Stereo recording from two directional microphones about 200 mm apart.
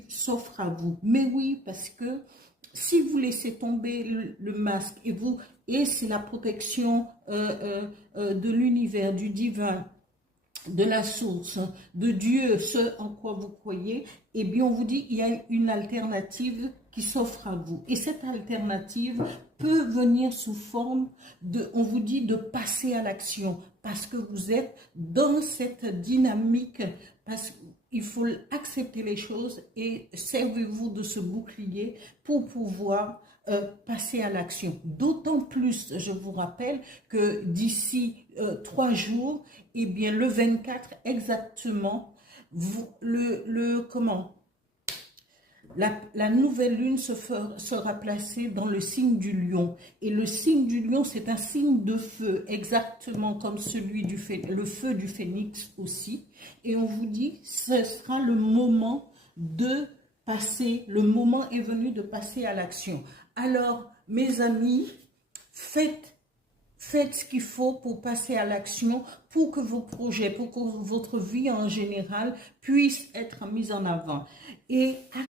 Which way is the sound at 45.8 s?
45° right (ahead or behind).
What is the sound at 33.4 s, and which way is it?
A woman's voice, 45° right (ahead or behind).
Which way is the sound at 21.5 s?
45° right (ahead or behind).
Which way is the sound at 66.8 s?
50° right (ahead or behind).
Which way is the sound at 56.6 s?
45° right (ahead or behind).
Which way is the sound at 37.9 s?
45° right (ahead or behind).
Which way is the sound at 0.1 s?
40° right (ahead or behind).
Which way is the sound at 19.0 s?
35° right (ahead or behind).